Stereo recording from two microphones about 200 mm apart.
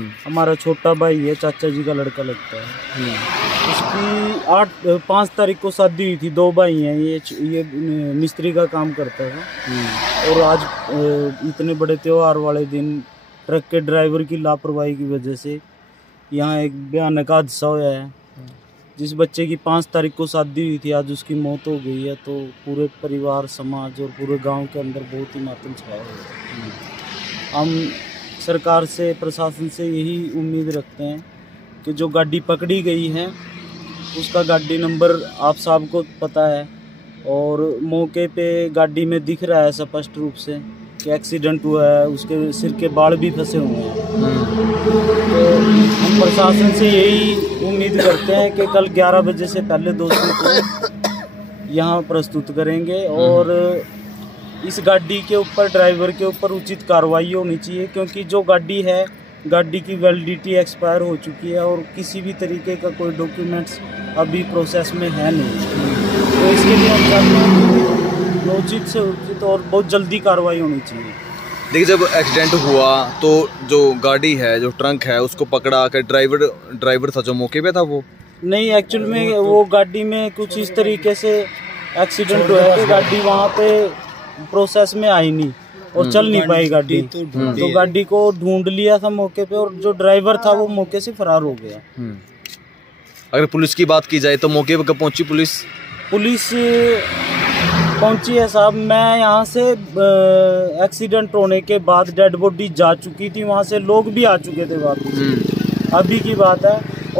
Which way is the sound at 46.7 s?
35° right (ahead or behind).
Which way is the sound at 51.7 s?
30° right (ahead or behind).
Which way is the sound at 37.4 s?
15° right (ahead or behind).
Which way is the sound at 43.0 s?
35° right (ahead or behind).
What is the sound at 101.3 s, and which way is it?
Speech, 30° right (ahead or behind).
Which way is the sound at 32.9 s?
35° right (ahead or behind).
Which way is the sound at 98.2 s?
25° right (ahead or behind).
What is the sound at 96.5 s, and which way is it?
Speech, 55° right (ahead or behind).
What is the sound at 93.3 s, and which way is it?
Speech, centre (ahead or behind).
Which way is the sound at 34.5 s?
30° right (ahead or behind).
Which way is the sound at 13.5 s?
35° right (ahead or behind).